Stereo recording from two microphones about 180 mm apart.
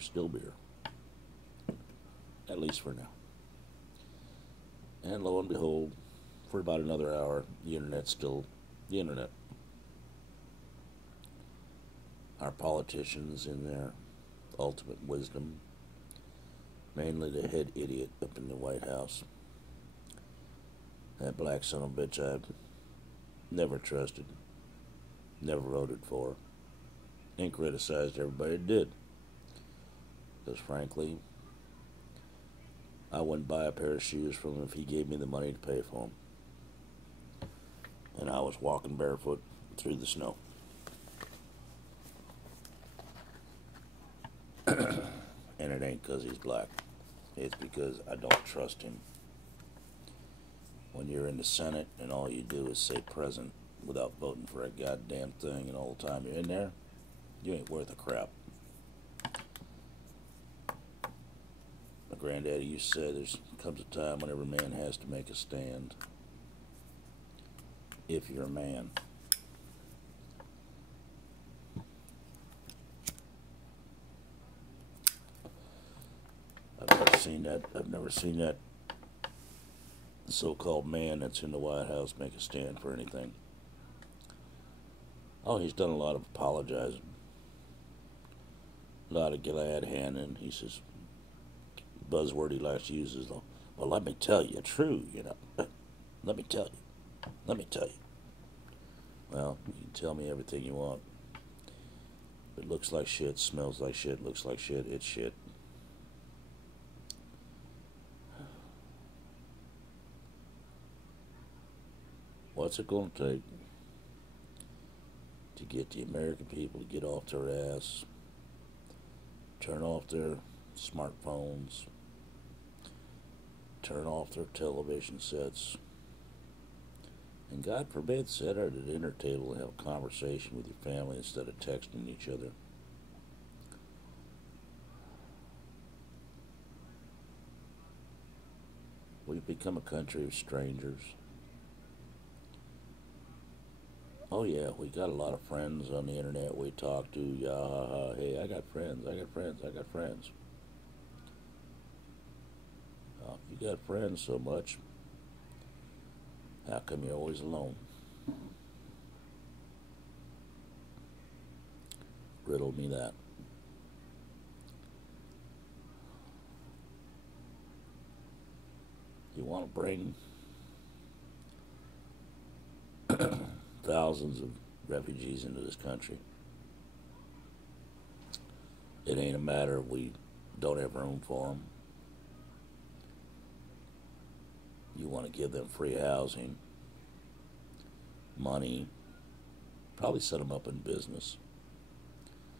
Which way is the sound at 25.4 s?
20° right (ahead or behind).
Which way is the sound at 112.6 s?
25° right (ahead or behind).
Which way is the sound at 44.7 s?
20° right (ahead or behind).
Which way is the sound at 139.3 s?
20° right (ahead or behind).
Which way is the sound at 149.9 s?
20° right (ahead or behind).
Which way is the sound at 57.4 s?
25° right (ahead or behind).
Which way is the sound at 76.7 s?
20° right (ahead or behind).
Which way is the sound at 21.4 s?
25° right (ahead or behind).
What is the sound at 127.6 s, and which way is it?
Speech, 20° right (ahead or behind).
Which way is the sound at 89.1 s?
25° right (ahead or behind).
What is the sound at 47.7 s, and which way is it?
Speech, 15° right (ahead or behind).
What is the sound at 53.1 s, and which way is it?
Speech, 25° right (ahead or behind).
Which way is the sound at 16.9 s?
20° right (ahead or behind).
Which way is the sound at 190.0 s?
20° right (ahead or behind).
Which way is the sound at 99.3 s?
25° right (ahead or behind).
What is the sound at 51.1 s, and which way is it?
Speech, 25° right (ahead or behind).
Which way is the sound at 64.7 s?
25° right (ahead or behind).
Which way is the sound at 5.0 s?
20° right (ahead or behind).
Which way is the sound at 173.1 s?
20° right (ahead or behind).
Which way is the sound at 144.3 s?
25° right (ahead or behind).